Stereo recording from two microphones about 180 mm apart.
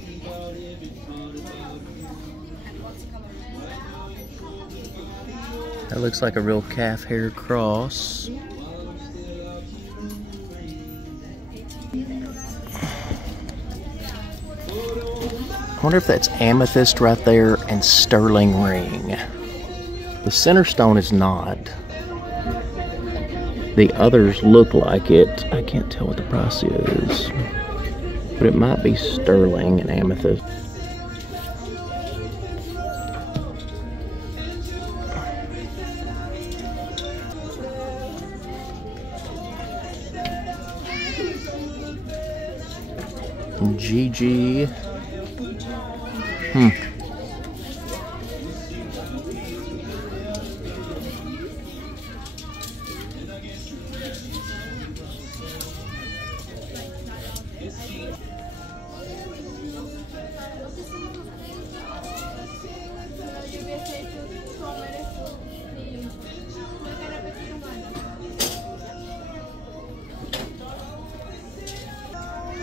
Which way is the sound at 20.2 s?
30° right (ahead or behind).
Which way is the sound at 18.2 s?
10° left (ahead or behind).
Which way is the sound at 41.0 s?
90° right.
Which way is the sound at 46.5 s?
25° right (ahead or behind).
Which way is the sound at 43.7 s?
Centre (ahead or behind).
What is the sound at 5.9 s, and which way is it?
Speech, 20° right (ahead or behind).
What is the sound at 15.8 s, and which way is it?
Speech, 15° left (ahead or behind).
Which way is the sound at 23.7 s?
5° right (ahead or behind).